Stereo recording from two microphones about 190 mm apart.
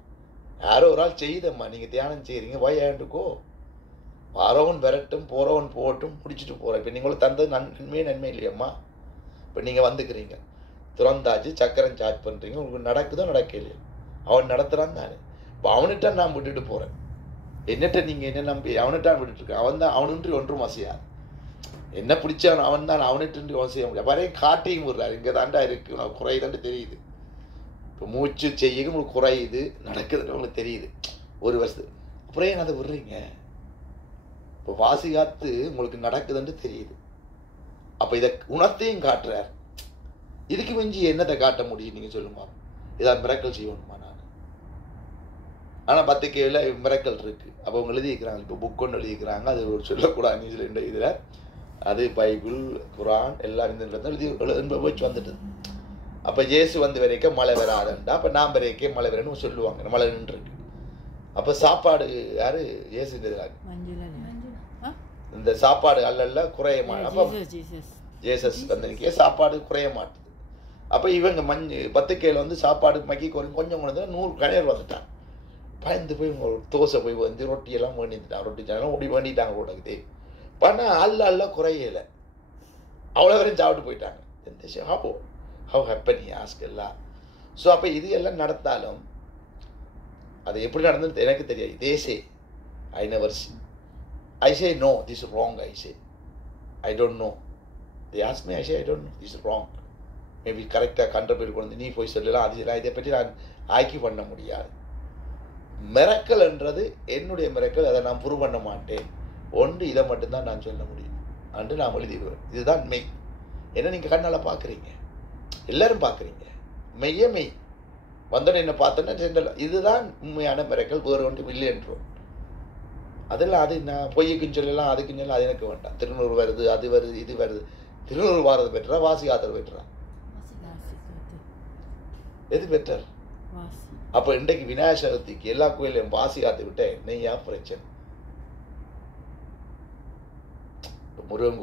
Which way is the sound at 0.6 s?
35° left (ahead or behind).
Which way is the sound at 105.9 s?
35° left (ahead or behind).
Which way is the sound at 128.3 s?
40° left (ahead or behind).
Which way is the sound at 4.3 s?
35° left (ahead or behind).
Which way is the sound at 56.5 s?
40° left (ahead or behind).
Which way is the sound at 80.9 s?
40° left (ahead or behind).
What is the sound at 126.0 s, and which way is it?
A man's voice, 35° left (ahead or behind).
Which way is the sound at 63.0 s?
40° left (ahead or behind).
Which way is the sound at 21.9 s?
35° left (ahead or behind).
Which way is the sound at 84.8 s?
35° left (ahead or behind).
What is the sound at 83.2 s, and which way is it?
A man's voice, 35° left (ahead or behind).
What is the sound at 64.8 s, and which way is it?
A man's voice, 40° left (ahead or behind).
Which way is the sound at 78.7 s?
35° left (ahead or behind).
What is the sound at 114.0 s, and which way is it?
Speech, 40° left (ahead or behind).